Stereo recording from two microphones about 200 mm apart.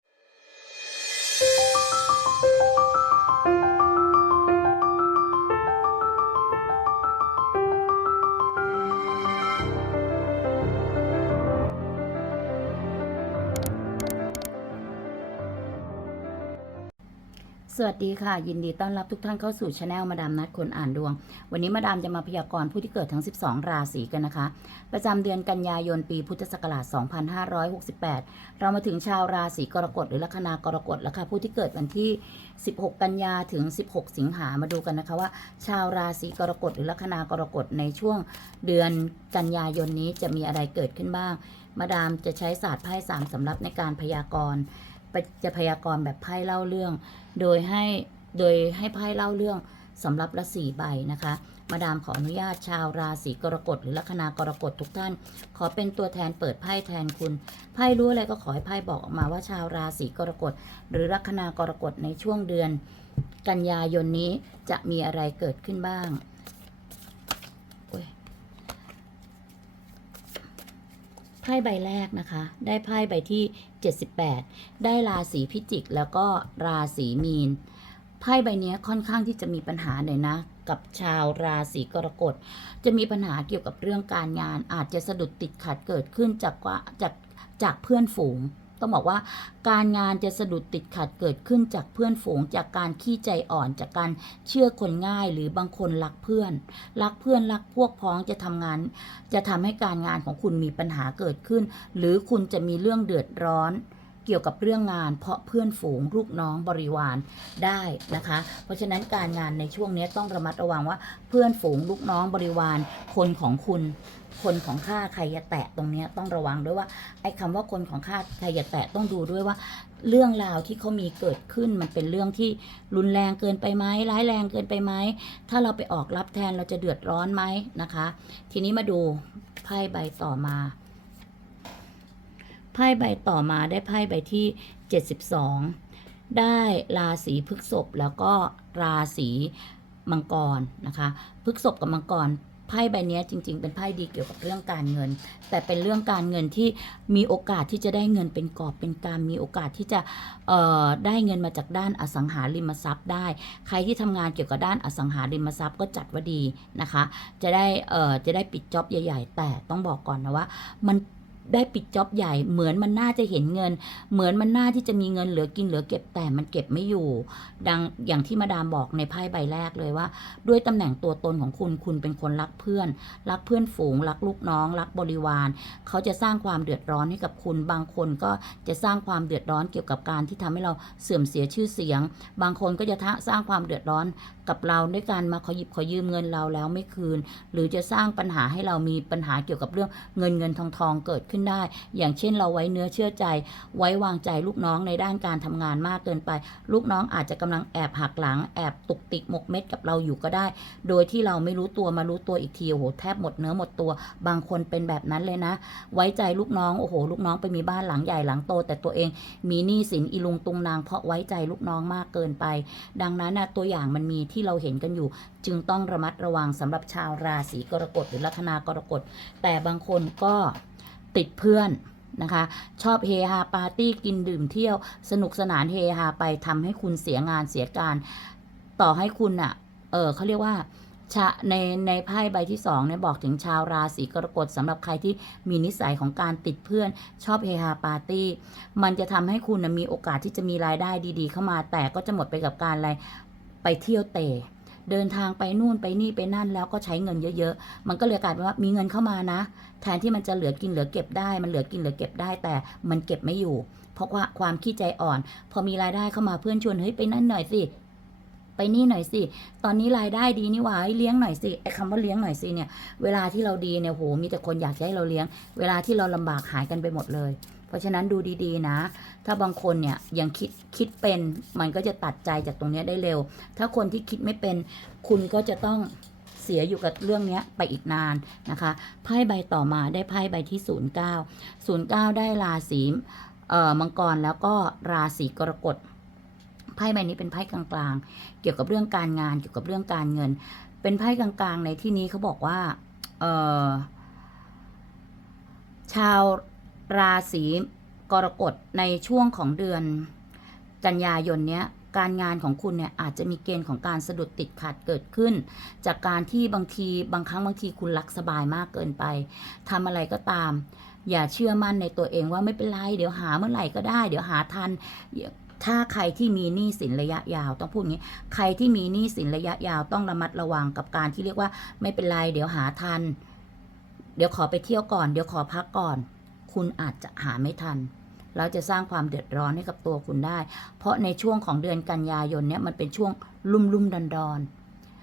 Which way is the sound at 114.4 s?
15° right (ahead or behind).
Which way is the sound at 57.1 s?
35° right (ahead or behind).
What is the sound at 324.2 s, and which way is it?
A woman's voice, 20° right (ahead or behind).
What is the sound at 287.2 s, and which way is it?
A woman's voice, 15° right (ahead or behind).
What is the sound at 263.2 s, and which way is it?
Speech, 15° right (ahead or behind).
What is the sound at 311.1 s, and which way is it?
A woman's voice, 15° right (ahead or behind).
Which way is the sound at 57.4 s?
20° right (ahead or behind).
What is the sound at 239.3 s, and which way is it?
A woman's voice, 20° right (ahead or behind).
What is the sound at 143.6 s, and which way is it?
Speech, 20° right (ahead or behind).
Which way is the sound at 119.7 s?
25° right (ahead or behind).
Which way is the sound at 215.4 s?
20° right (ahead or behind).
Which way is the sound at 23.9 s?
15° right (ahead or behind).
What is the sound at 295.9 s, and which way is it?
A woman's voice, 15° right (ahead or behind).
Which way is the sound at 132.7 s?
35° right (ahead or behind).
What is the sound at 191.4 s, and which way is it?
Speech, 20° right (ahead or behind).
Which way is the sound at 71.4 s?
35° right (ahead or behind).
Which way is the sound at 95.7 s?
25° right (ahead or behind).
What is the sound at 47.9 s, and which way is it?
A woman's voice, 30° right (ahead or behind).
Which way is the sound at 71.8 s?
35° right (ahead or behind).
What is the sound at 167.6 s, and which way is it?
Speech, 25° right (ahead or behind).